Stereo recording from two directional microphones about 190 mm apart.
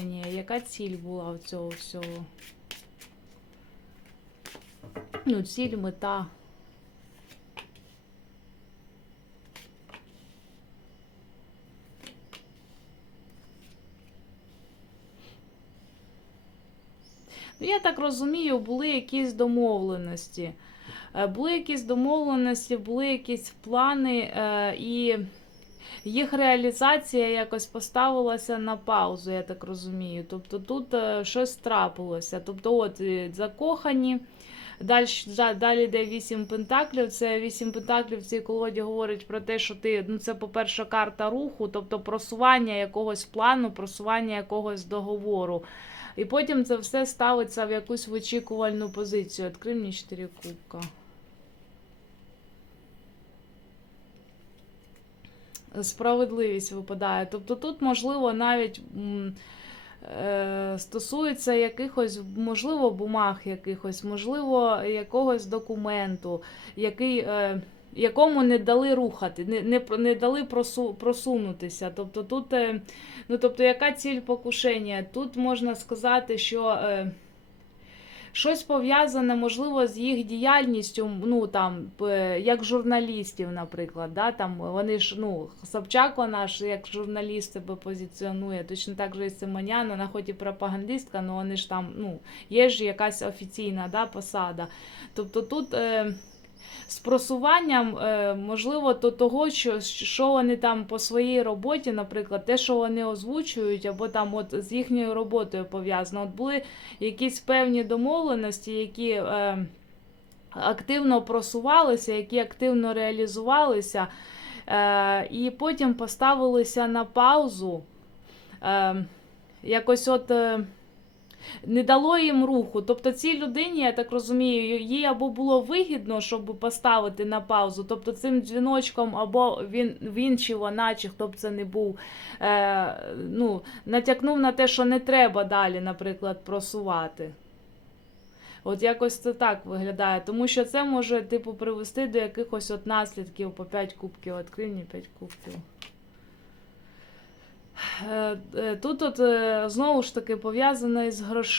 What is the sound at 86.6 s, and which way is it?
Speech, 25° left (ahead or behind).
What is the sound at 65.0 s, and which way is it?
Speech, 20° left (ahead or behind).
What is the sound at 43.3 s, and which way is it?
Speech, centre (ahead or behind).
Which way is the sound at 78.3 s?
35° left (ahead or behind).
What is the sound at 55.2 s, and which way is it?
Speech, 25° left (ahead or behind).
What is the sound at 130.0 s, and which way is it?
Speech, 10° left (ahead or behind).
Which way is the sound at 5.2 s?
25° left (ahead or behind).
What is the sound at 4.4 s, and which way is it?
Music, centre (ahead or behind).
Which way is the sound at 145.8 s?
Centre (ahead or behind).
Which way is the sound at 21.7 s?
25° left (ahead or behind).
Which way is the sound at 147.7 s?
25° left (ahead or behind).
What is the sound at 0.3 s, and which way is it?
Speech, 25° left (ahead or behind).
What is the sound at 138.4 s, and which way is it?
Speech, 25° left (ahead or behind).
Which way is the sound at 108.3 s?
25° left (ahead or behind).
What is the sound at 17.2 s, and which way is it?
A woman's voice, 25° left (ahead or behind).